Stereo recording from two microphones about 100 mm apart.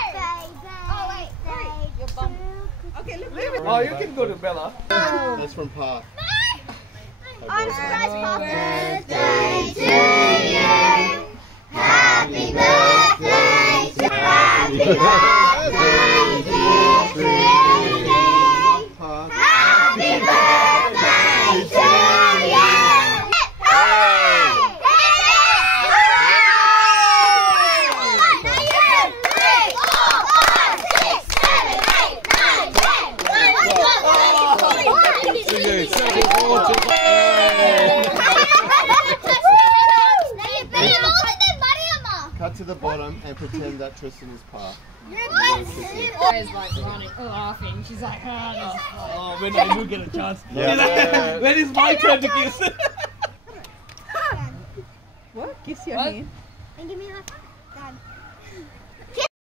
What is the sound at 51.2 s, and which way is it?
Speech, 35° right (ahead or behind).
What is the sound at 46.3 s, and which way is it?
Speech, 70° right (ahead or behind).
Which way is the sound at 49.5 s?
35° right (ahead or behind).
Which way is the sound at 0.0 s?
30° left (ahead or behind).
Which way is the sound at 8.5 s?
30° right (ahead or behind).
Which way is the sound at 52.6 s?
90° right.